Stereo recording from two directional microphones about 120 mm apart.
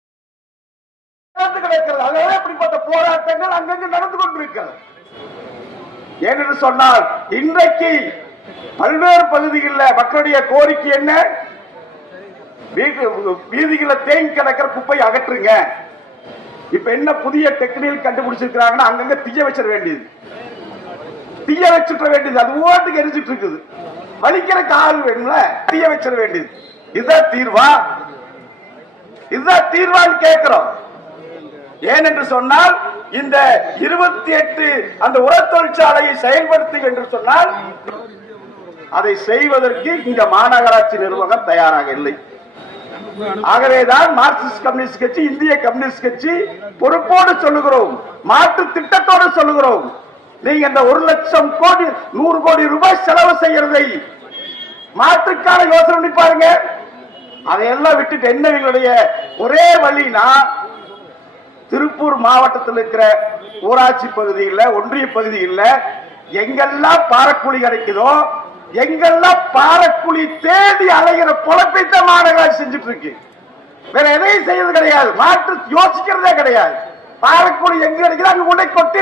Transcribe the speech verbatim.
கிடக்கிறது. அதனால இப்படிப்பட்ட போராட்டங்கள் அங்கங்கு நடந்து கொண்டிருக்கிறது. ஏனென்று சொன்னால் இன்றைக்கு பல்வேறு பகுதிகளில் மக்களுடைய கோரிக்கை என்ன? வீதிகளை தேங்கி கிடக்கிற குப்பை அகற்றுங்க. இப்ப என்ன புதிய டெக்னிக் கண்டுபிடிச்சிருக்கிறாங்கன்னா அங்கங்க தீய வச்சிட வேண்டியது, தீய வச்சுட வேண்டியது. அது ஓட்டுக்கு எரிஞ்சிட்டு இருக்குது. வலிக்கிற கால் வேணும்ல, தீய வச்சிட வேண்டியது. இதுதான் தீர்வா? இதுதான் தீர்வான்னு கேட்கிறோம். ஏனென்று சொன்னால் இந்த இருபத்தி எட்டு அந்த உர தொழிற்சாலையை செயல்படுத்து என்று சொன்னால் அதை செய்வதற்கு இந்த மாநகராட்சி நிர்வாகம் தயாராக இல்லை. ஆகவேதான் மார்க்சிஸ்ட் கம்யூனிஸ்ட் கட்சி, இந்திய கம்யூனிஸ்ட் கட்சி பொறுப்போடு சொல்லுகிறோம், மாற்று திட்டத்தோடு சொல்லுகிறோம். நீங்க இந்த ஒரு லட்சம் கோடி நூறு கோடி ரூபாய் செலவு செய்யறதை மாற்றுக்கான யோசனை பாருங்க. அதையெல்லாம் விட்டுட்டு என்னங்களுடைய ஒரே வழினா திருப்பூர் மாவட்டத்தில் இருக்கிற ஊராட்சி பகுதியில், ஒன்றிய பகுதியில் எங்கெல்லாம் பாறைக்குழி கிடைக்குதோ, எங்கெல்லாம் பாறைக்குழி தேடி அலைகிற பொழப்பை தான் மாநகராட்சி செஞ்சுட்டு இருக்கு. வேற எதையும் செய்யறது கிடையாது, மாற்று யோசிக்கிறதே கிடையாது. பாறைக்குழி எங்க கிடைக்குதோ அங்க கொண்டை கொட்டி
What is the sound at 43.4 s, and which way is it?
A man's voice, 20° left (ahead or behind).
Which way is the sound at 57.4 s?
35° left (ahead or behind).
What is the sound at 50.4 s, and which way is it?
A man's voice, 35° left (ahead or behind).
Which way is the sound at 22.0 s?
30° left (ahead or behind).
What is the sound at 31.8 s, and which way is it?
A man's voice, 20° left (ahead or behind).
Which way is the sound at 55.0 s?
15° left (ahead or behind).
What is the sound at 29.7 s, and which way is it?
A man's voice, 25° left (ahead or behind).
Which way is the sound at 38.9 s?
30° left (ahead or behind).